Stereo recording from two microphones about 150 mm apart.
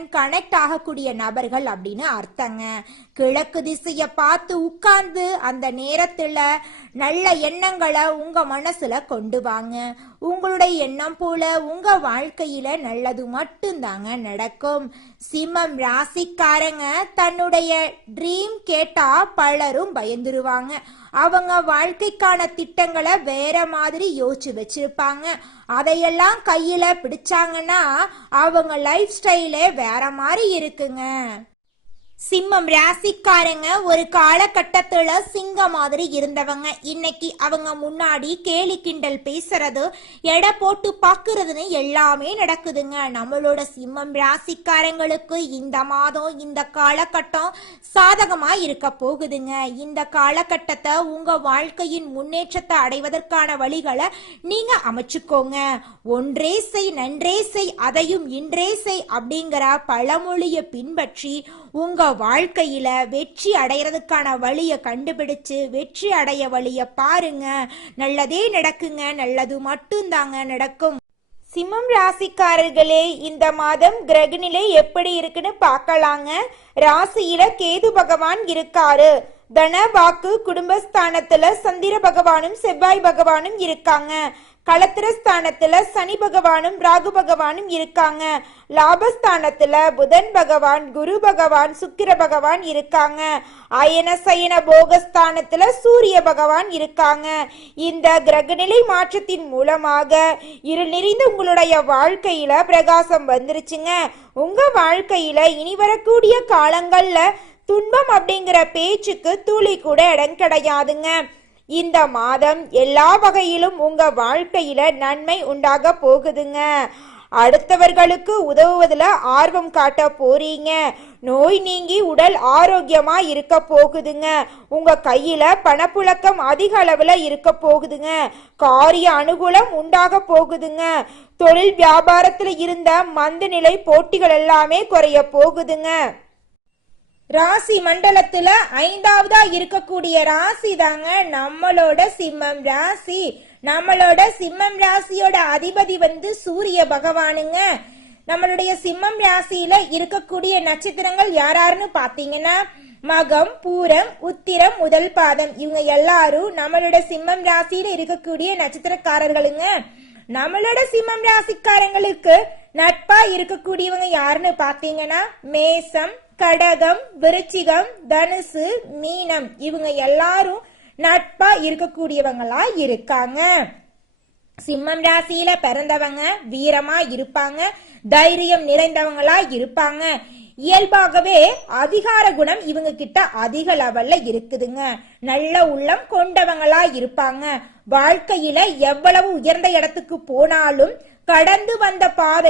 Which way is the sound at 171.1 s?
15° right (ahead or behind).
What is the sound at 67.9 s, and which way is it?
A woman's voice, 40° right (ahead or behind).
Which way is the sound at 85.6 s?
Centre (ahead or behind).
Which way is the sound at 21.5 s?
30° right (ahead or behind).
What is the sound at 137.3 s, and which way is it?
A woman's voice, 20° right (ahead or behind).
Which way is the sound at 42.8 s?
35° right (ahead or behind).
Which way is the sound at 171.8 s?
15° right (ahead or behind).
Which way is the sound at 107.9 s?
Centre (ahead or behind).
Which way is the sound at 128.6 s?
Centre (ahead or behind).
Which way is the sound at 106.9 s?
Centre (ahead or behind).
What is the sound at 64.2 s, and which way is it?
A woman's voice, 45° right (ahead or behind).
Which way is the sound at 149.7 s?
20° right (ahead or behind).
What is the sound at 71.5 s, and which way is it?
Speech, centre (ahead or behind).